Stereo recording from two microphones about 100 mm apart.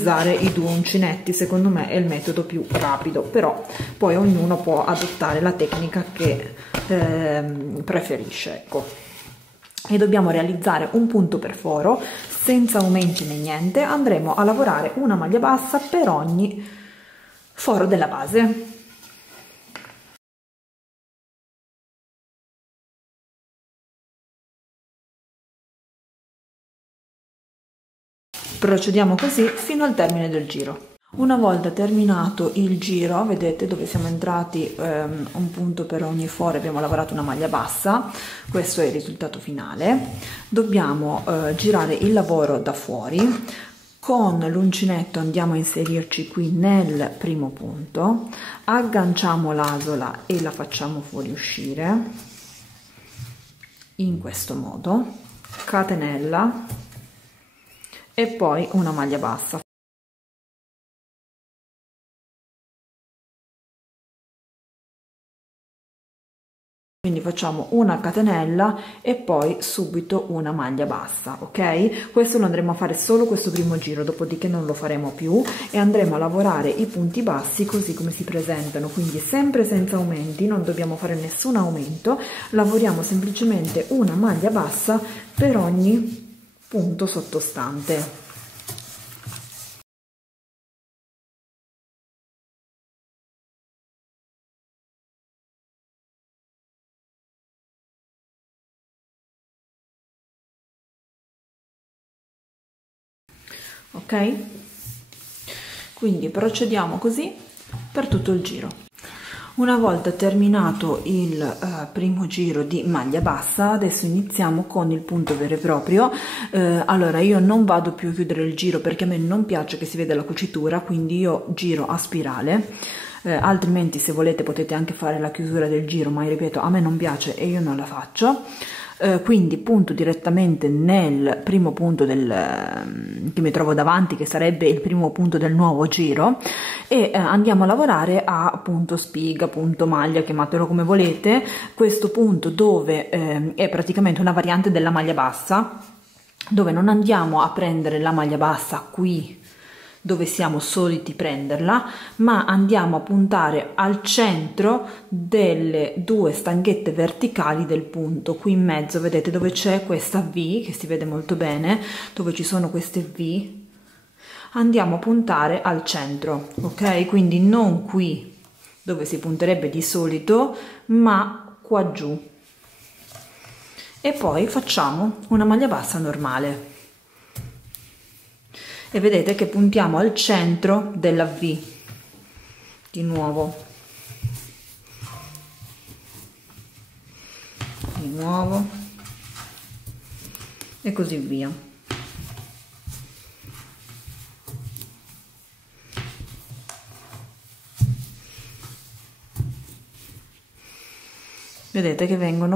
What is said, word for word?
Usare i due uncinetti secondo me è il metodo più rapido, però poi ognuno può adottare la tecnica che eh, preferisce, ecco. E dobbiamo realizzare un punto per foro senza aumenti né niente. Andremo a lavorare una maglia bassa per ogni foro della base. Procediamo così fino al termine del giro. Una volta terminato il giro, vedete dove siamo entrati, ehm, un punto per ogni foro, abbiamo lavorato una maglia bassa, questo è il risultato finale. Dobbiamo eh, girare il lavoro da fuori, con l'uncinetto andiamo a inserirci qui nel primo punto, agganciamo l'asola e la facciamo fuoriuscire in questo modo, catenella e poi una maglia bassa. Quindi facciamo una catenella e poi subito una maglia bassa, ok? Questo lo andremo a fare solo questo primo giro, dopodiché non lo faremo più e andremo a lavorare i punti bassi così come si presentano, quindi sempre senza aumenti, non dobbiamo fare nessun aumento, lavoriamo semplicemente una maglia bassa per ogni punto sottostante. Ok? Quindi procediamo così per tutto il giro. Una volta terminato il eh, primo giro di maglia bassa, adesso iniziamo con il punto vero e proprio. Eh, allora io non vado più a chiudere il giro perché a me non piace che si veda la cucitura, quindi io giro a spirale, eh, altrimenti se volete potete anche fare la chiusura del giro, ma ripeto a me non piace e io non la faccio. Eh, quindi punto direttamente nel primo punto del, che mi trovo davanti, che sarebbe il primo punto del nuovo giro, e eh, andiamo a lavorare a punto spiga, punto maglia, chiamatelo come volete, questo punto dove eh, è praticamente una variante della maglia bassa, dove non andiamo a prendere la maglia bassa qui dove siamo soliti prenderla, ma andiamo a puntare al centro delle due stanghette verticali del punto, qui in mezzo vedete dove c'è questa V che si vede molto bene, dove ci sono queste V, andiamo a puntare al centro, ok? Quindi non qui dove si punterebbe di solito, ma qua giù, e poi facciamo una maglia bassa normale. E vedete che puntiamo al centro della V di nuovo, di nuovo e così via. Vedete che vengono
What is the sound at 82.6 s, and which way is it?
A woman's voice, 5° left (ahead or behind).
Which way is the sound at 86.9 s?
15° left (ahead or behind).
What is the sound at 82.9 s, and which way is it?
Speech, 15° left (ahead or behind).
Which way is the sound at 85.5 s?
Centre (ahead or behind).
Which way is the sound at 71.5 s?
15° left (ahead or behind).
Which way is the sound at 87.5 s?
5° left (ahead or behind).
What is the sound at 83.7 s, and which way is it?
A woman's voice, centre (ahead or behind).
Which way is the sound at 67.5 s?
5° left (ahead or behind).